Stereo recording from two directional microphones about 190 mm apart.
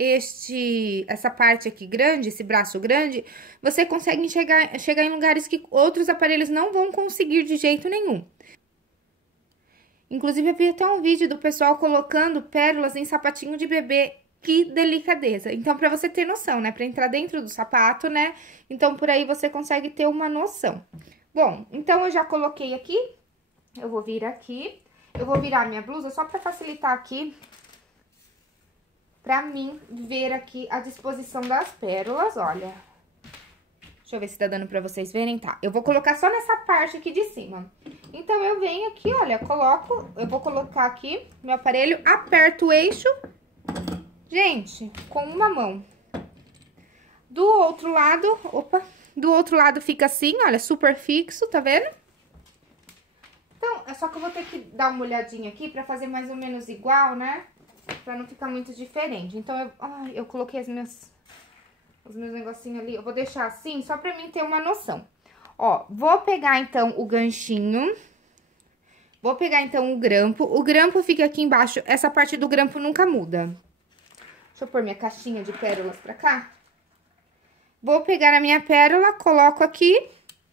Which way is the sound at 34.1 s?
40° right (ahead or behind).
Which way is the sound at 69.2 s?
40° right (ahead or behind).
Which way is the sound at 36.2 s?
30° right (ahead or behind).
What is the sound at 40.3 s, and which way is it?
Speech, 30° right (ahead or behind).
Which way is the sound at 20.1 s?
35° right (ahead or behind).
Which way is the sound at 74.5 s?
20° right (ahead or behind).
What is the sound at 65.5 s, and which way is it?
Speech, 10° left (ahead or behind).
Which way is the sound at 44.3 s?
40° right (ahead or behind).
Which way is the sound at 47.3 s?
30° right (ahead or behind).